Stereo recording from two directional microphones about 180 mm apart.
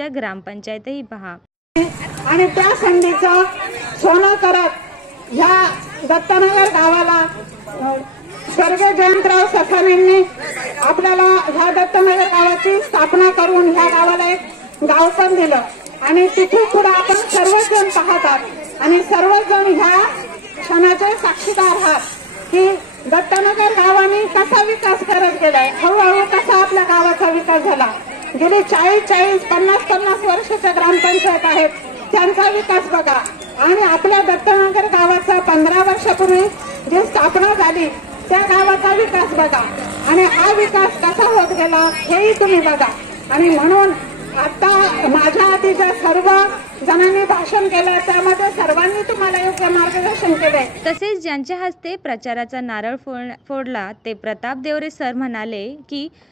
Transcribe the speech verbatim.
ग्रामपंचायतही पहा. आणि त्या संधीचं सोनं करत या दत्तनगर गावाला स्वर्गीय जयंतराव सखानेंनी आपल्याला ह्या दत्तनगर गावाची स्थापना करून ह्या गावाला एक गाव पण दिलं. आणि तिथे पुढे आपण सर्वजण पाहतात आणि सर्वजण ह्या क्षणाचे साक्षीदार आहात की दत्तनगर गावाने कसा विकास करत गेलाय, हळूहळू कसा आपल्या गावाचा विकास झाला. गेली चाळीस चाळीस पन्नास पन्नास वर्षाच्या ग्रामपंचायत आहेत, त्यांचा विकास बघा. आणि आपल्या दत्तनगर गावाचा पंधरा वर्षापूर्वी जी स्थापना झाली त्या गावाचा विकास बघा आणि हा विकास कसा होत गेला हेही तुम्ही बघा. आणि म्हणून आता माझ्या आधी ज्या सर्व जणांनी भाषण केलं त्यामध्ये सर्वांनी तुम्हाला योग्य मार्गदर्शन केले. तसेच ज्यांच्या हस्ते प्रचाराचा नारळ फोडला ते प्रताप देवरे सर म्हणाले की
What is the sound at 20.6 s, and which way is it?
A woman's voice, 35° left (ahead or behind).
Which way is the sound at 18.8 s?
40° left (ahead or behind).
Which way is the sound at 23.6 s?
35° left (ahead or behind).